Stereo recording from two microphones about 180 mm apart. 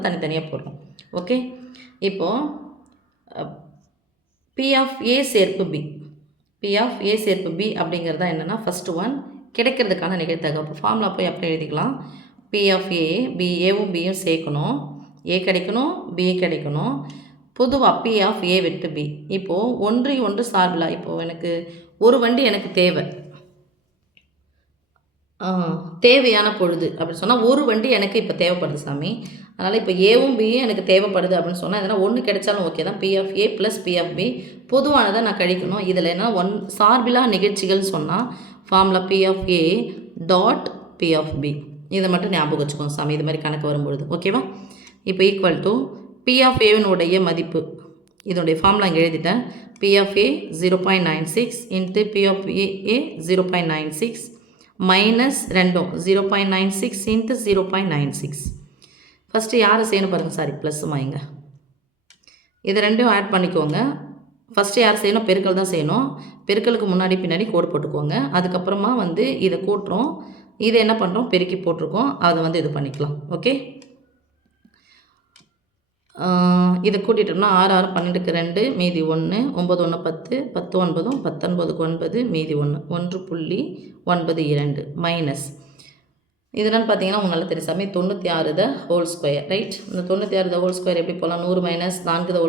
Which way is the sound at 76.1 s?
55° right (ahead or behind).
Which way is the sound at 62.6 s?
55° right (ahead or behind).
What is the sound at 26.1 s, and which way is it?
Speech, 50° right (ahead or behind).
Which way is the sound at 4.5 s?
60° right (ahead or behind).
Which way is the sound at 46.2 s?
55° right (ahead or behind).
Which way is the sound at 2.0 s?
60° right (ahead or behind).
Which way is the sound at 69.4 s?
55° right (ahead or behind).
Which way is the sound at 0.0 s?
65° right (ahead or behind).